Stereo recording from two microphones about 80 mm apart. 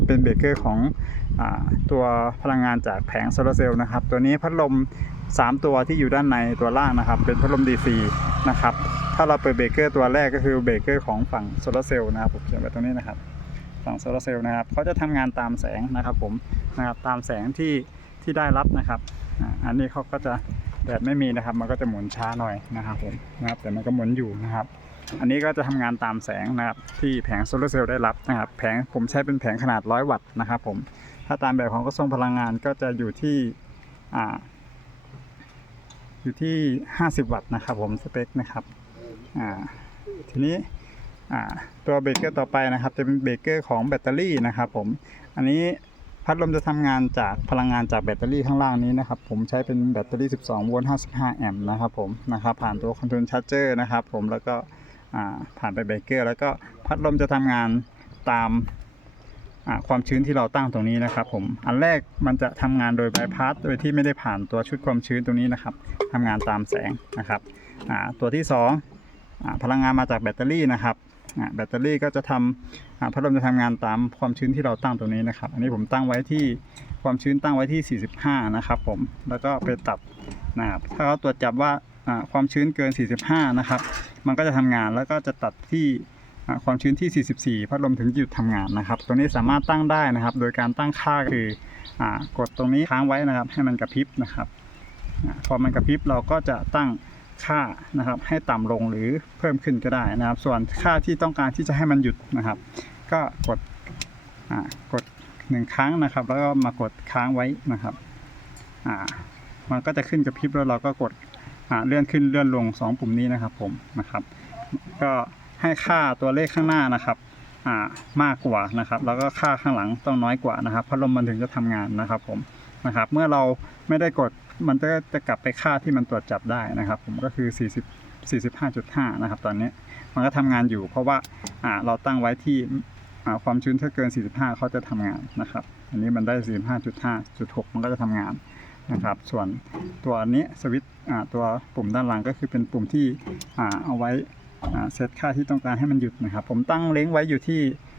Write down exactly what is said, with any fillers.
เป็นเบรกเกอร์ของอ่าตัวพลังงานจากแผงโซลาร์เซลล์นะครับตัวนี้พัดลมสามตัวที่อยู่ด้านในตัวล่างนะครับเป็นพัดลม ดี ซี นะครับถ้าเราเปิดเบรกเกอร์ตัวแรกก็คือเบรกเกอร์ของฝั่งโซลาร์เซลล์นะครับผมเขียนไว้ตรงนี้นะครับฝั่งโซลาร์เซลล์นะครับเขาจะทำงานตามแสงนะครับผมนะครับตามแสงที่ที่ได้รับนะครับอันนี้เขาก็จะแดดไม่มีนะครับมันก็จะหมุนช้าหน่อยนะครับผมนะครับแต่มันก็หมุนอยู่นะครับอันนี้ก็จะทำงานตามแสงนะครับที่แผงโซลาร์เซลล์ได้รับนะครับแผงผมใช้เป็นแผงขนาดร้อยวัตต์นะครับผมถ้าตามแบบของกระทรวงพลังงานก็จะอยู่ที่อ่าอยู่ที่ห้าสิบวัตต์นะครับผมสเปคนะครับอ่าทีนี้อ่าตัวเบรกเกอร์ต่อไปนะครับจะเป็นเบรกเกอร์ของแบตเตอรี่นะครับผมอันนี้พัดลมจะทำงานจากพลังงานจากแบตเตอรี่ข้างล่างนี้นะครับผมใช้เป็นแบตเตอรี่สิบสองโวลต์ห้าสิบห้าแอมป์นะครับผมนะครับผ่านตัวคอนโทรลชาร์จเจอร์นะครับผมแล้วก็ผ่านไปเบรกเกอร์แล้วก็พัดลมจะทำงานตามความชื้นที่เราตั้งตรงนี้นะครับผมอันแรกมันจะทำงานโดยบายพาสโดยที่ไม่ได้ผ่านตัวชุดความชื้นตรงนี้นะครับทำงานตามแสงนะครับตัวที่สองพลังงานมาจากแบตเตอรี่นะครับแบตเตอรี่ก็จะทำพัดลมจะทำงานตามความชื้นที่เราตั้งตรงนี้นะครับอันนี้ผมตั้งไว้ที่ความชื้นตั้งไว้ที่สี่สิบห้านะครับผมแล้วก็ไปตัดนะครับถ้าเขาตรวจจับว่าความชื้นเกินสี่สิบห้านะครับมันก็จะทำงานแล้วก็จะตัดที่ความชื้นที่สี่สิบสี่พัดลมถึงหยุดทำงานนะครับตรงนี้สามารถตั้งได้นะครับโดยการตั้งค่าคือกดตรงนี้ค้างไว้นะครับให้มันกระพริบนะครับพอมันกระพริบเราก็จะตั้งค่านะครับให้ต่ำลงหรือเพิ่มขึ้นก็ได้นะครับส่วนค่าที่ต้องการที่จะให้มันหยุดนะครับก็กดกดหนึ่งครั้งนะครับแล้วก็มากดค้างไว้นะครับมันก็จะขึ้นกระพริบแล้วเราก็กดเลื่อนขึ้นเลื่อนลงสองปุ่มนี้นะครับผมนะครับก็ให้ค่าตัวเลขข้างหน้านะครับมากกว่านะครับแล้วก็ค่าข้างหลังต้องน้อยกว่านะครับพัดลมมันถึงจะทำงานนะครับผมนะครับเมื่อเราไม่ได้กดมันจะจะกลับไปค่าที่มันตรวจจับได้นะครับผมก็คือสี่สิบ สี่สิบห้าจุดห้านะครับตอนนี้มันก็ทำงานอยู่เพราะว่าเราตั้งไว้ที่ความชื้นถ้าเกินสี่สิบห้าเขาจะทำงานนะครับอันนี้มันได้ สี่สิบห้าจุดห้าจุดหก มันก็จะทำงานนะครับส่วนตัวนี้สวิตช์ตัวปุ่มด้านหลังก็คือเป็นปุ่มที่เอาไว้เซตค่าที่ต้องการให้มันหยุดนะครับผมตั้งเล้งไว้อยู่ที่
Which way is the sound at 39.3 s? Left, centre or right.
Centre.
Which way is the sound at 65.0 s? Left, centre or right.
Centre.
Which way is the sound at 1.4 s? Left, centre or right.
Left.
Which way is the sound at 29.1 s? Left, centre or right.
Left.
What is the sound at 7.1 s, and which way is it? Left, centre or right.
Speech, centre.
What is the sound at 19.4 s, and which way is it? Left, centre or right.
Speech, centre.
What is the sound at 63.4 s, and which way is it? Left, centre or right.
Speech, left.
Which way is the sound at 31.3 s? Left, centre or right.
Left.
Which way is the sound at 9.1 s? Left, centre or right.
Left.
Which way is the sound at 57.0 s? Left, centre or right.
Centre.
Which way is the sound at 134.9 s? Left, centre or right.
Left.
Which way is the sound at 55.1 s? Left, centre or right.
Centre.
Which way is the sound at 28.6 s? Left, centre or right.
Centre.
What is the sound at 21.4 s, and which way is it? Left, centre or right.
Speech, centre.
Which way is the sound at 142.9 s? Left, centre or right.
Centre.